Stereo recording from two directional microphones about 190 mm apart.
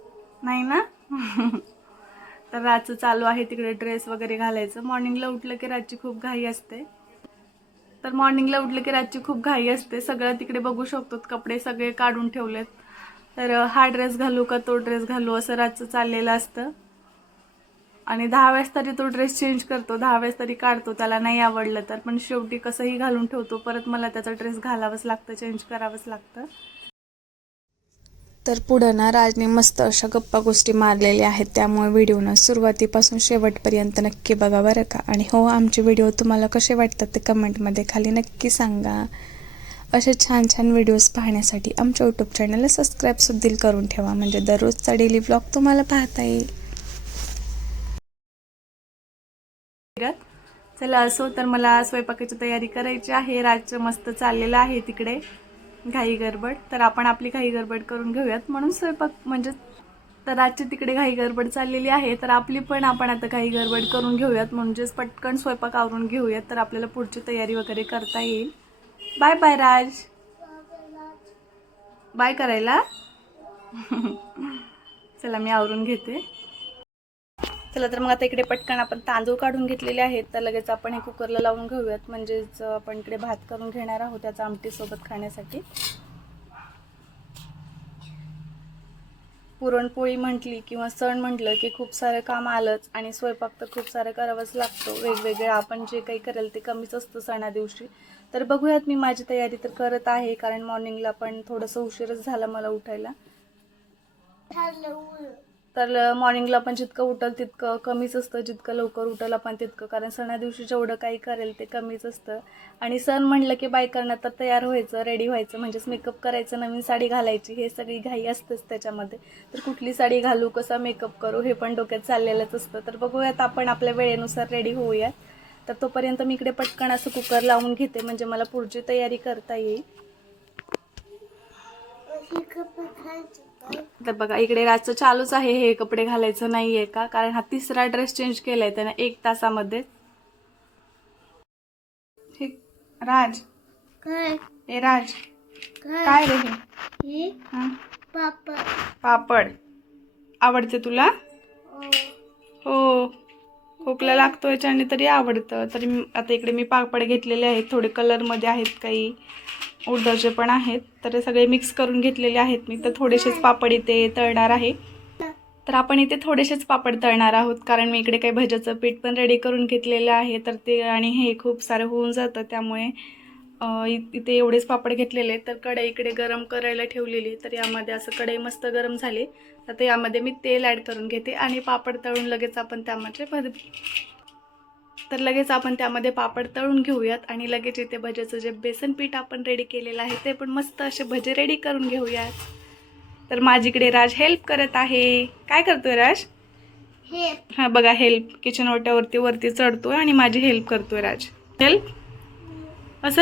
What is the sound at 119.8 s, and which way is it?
Speech, 10° right (ahead or behind).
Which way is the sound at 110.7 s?
5° right (ahead or behind).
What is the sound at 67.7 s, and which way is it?
Speech, 10° right (ahead or behind).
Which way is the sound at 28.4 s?
25° right (ahead or behind).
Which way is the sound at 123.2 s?
10° right (ahead or behind).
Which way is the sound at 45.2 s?
20° right (ahead or behind).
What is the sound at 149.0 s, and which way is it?
Speech, 5° right (ahead or behind).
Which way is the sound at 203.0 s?
Centre (ahead or behind).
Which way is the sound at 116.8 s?
5° right (ahead or behind).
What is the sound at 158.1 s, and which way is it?
A woman's voice, centre (ahead or behind).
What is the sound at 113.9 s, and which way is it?
Speech, 20° right (ahead or behind).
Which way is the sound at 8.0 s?
10° right (ahead or behind).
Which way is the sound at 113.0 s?
20° right (ahead or behind).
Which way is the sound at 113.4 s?
5° right (ahead or behind).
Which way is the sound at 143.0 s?
5° right (ahead or behind).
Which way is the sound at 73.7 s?
10° right (ahead or behind).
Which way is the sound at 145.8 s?
55° right (ahead or behind).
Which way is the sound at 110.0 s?
20° right (ahead or behind).